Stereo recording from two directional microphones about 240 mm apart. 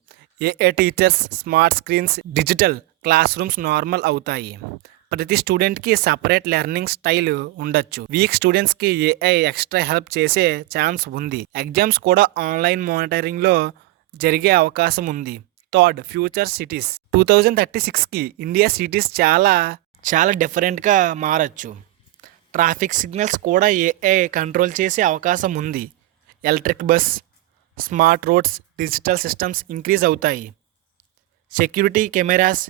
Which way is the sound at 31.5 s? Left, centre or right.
Right.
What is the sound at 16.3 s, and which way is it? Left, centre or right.
Speech, right.